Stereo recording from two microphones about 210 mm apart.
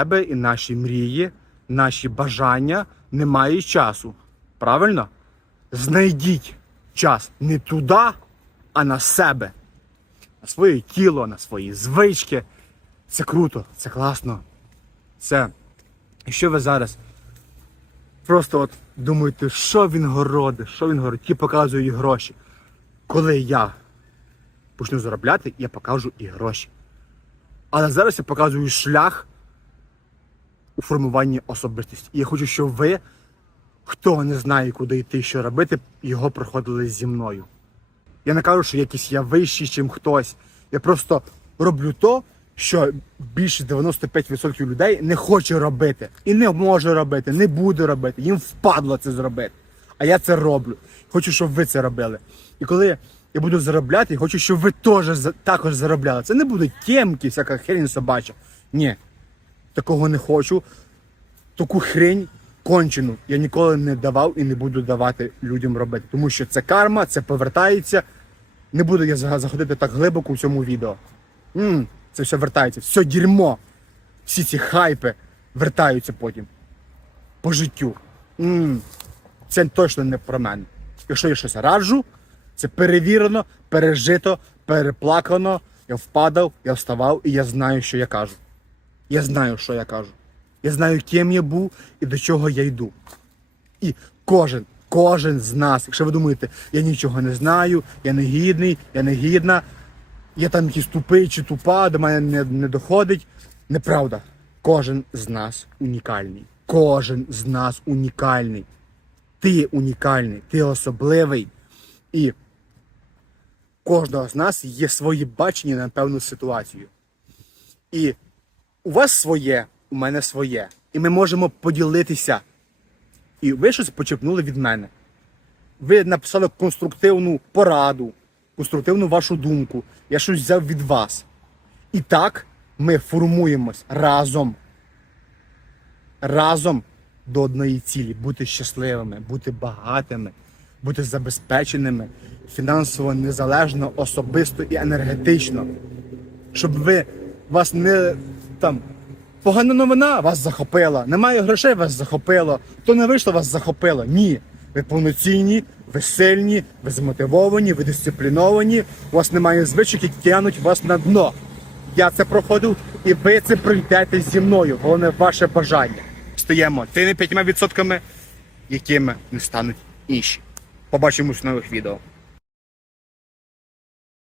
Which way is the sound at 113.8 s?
15° right (ahead or behind).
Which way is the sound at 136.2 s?
20° right (ahead or behind).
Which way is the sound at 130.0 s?
20° right (ahead or behind).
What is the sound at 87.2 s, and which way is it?
Speech, 15° right (ahead or behind).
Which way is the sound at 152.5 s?
25° right (ahead or behind).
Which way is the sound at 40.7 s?
15° right (ahead or behind).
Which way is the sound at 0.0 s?
15° right (ahead or behind).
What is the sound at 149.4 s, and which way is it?
A man's voice, 25° right (ahead or behind).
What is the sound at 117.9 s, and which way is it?
Speech, 20° right (ahead or behind).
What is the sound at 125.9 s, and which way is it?
Speech, 20° right (ahead or behind).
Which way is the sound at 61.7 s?
10° right (ahead or behind).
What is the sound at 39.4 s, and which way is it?
Speech, 30° right (ahead or behind).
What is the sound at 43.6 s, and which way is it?
Speech, 15° right (ahead or behind).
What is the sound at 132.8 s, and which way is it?
A man's voice, 10° right (ahead or behind).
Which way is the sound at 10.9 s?
15° right (ahead or behind).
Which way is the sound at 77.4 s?
10° right (ahead or behind).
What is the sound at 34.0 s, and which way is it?
Speech, 15° right (ahead or behind).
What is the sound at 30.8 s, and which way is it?
Speech, 20° right (ahead or behind).